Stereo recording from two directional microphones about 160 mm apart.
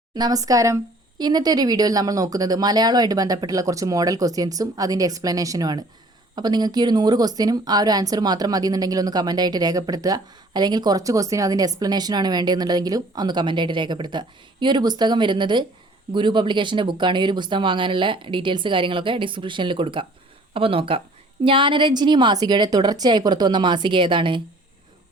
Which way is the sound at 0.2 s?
20° right (ahead or behind).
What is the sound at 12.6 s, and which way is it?
Speech, 25° right (ahead or behind).